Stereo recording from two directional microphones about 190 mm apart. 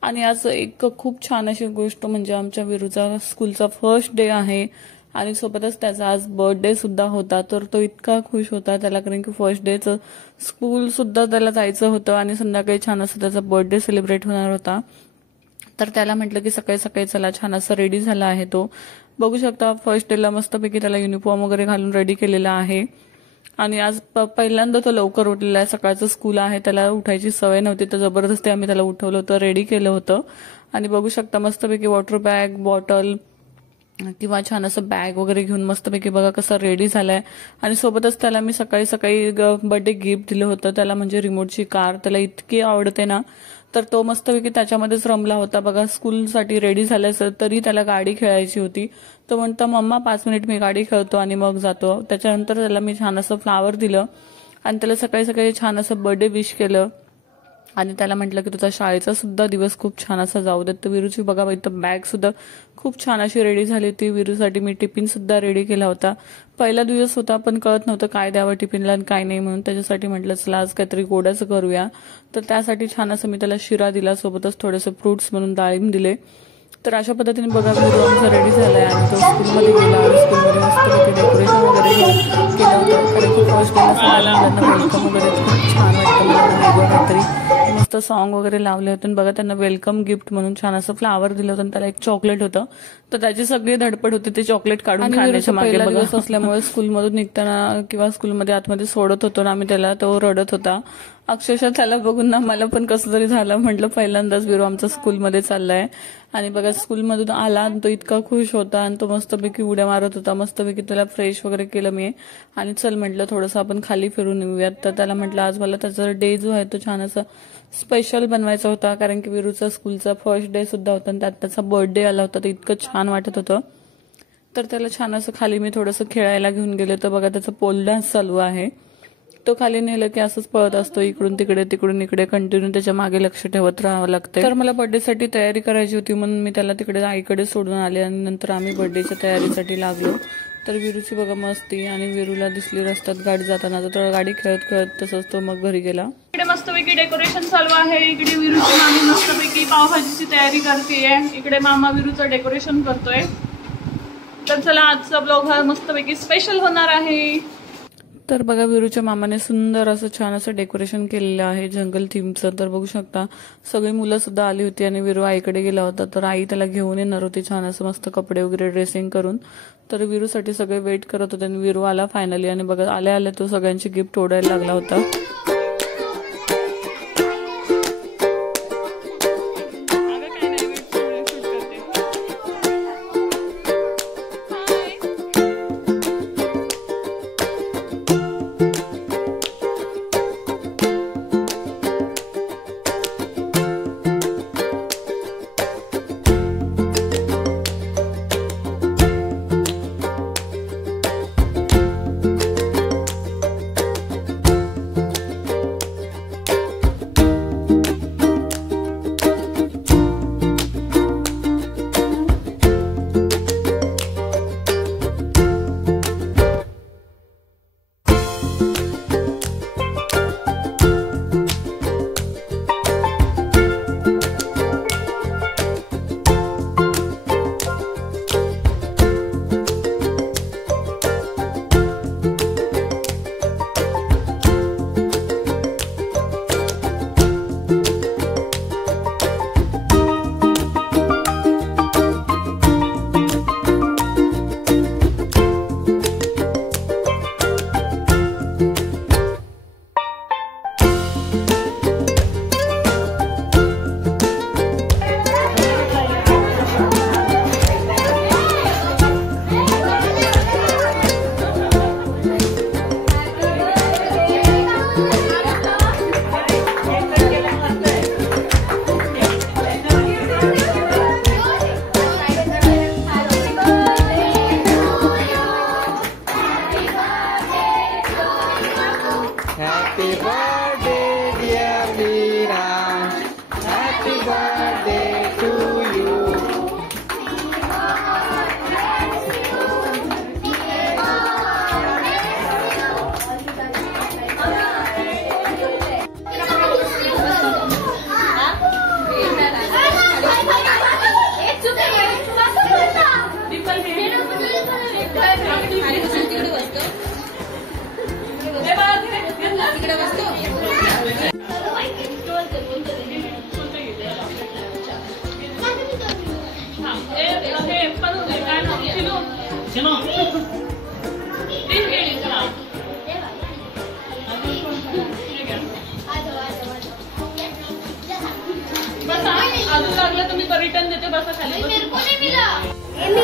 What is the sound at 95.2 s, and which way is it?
Speech, 45° left (ahead or behind).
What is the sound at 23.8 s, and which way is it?
A woman's voice, 45° left (ahead or behind).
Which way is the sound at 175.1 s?
Centre (ahead or behind).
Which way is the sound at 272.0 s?
Centre (ahead or behind).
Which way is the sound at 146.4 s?
5° left (ahead or behind).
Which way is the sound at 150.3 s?
10° left (ahead or behind).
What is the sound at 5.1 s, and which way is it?
Speech, 35° left (ahead or behind).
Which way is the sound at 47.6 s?
45° left (ahead or behind).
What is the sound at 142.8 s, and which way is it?
Speech, 45° left (ahead or behind).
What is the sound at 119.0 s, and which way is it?
Speech, 40° left (ahead or behind).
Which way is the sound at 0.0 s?
40° left (ahead or behind).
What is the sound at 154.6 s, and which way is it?
A woman's voice, 5° left (ahead or behind).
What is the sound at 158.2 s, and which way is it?
Speech, 55° left (ahead or behind).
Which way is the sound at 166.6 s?
40° left (ahead or behind).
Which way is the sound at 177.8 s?
Centre (ahead or behind).